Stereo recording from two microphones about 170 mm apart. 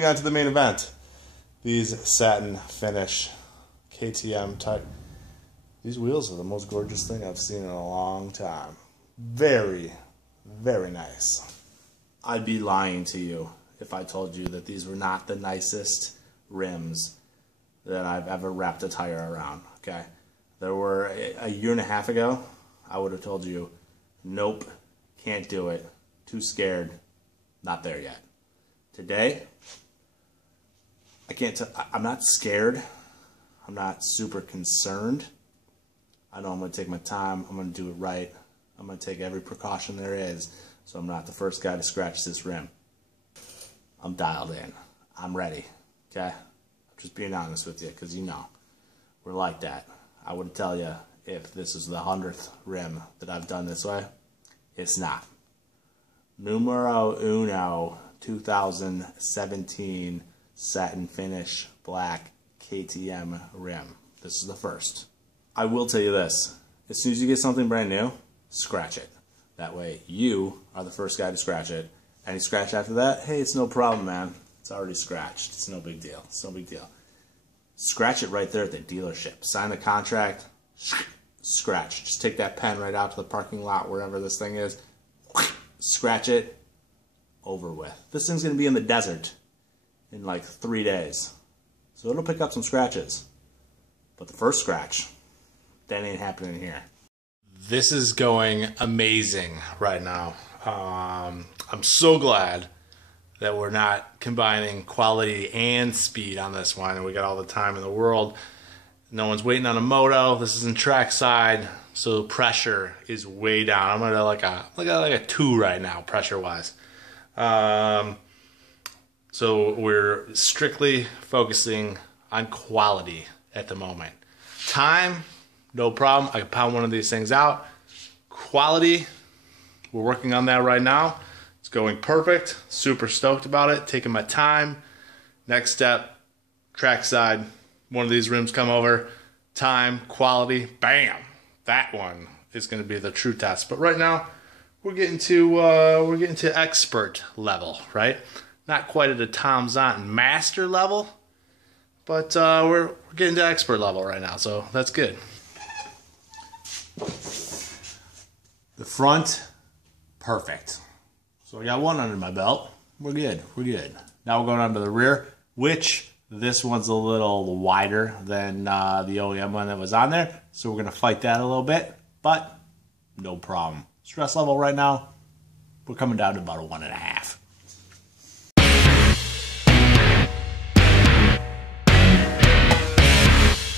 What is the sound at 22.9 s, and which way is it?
Pig, 20° left (ahead or behind).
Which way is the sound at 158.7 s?
20° right (ahead or behind).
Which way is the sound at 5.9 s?
25° left (ahead or behind).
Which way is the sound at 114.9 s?
10° right (ahead or behind).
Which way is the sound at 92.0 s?
20° left (ahead or behind).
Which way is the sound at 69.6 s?
20° left (ahead or behind).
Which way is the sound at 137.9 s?
5° right (ahead or behind).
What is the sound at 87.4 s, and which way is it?
Speech, 25° left (ahead or behind).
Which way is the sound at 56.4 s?
25° left (ahead or behind).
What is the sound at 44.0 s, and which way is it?
Speech, 20° left (ahead or behind).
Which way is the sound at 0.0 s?
20° left (ahead or behind).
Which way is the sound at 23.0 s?
20° left (ahead or behind).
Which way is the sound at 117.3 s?
5° right (ahead or behind).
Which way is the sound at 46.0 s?
20° left (ahead or behind).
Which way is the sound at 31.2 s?
20° left (ahead or behind).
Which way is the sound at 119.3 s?
10° right (ahead or behind).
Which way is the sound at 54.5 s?
20° left (ahead or behind).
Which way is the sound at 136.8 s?
5° right (ahead or behind).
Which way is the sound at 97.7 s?
10° right (ahead or behind).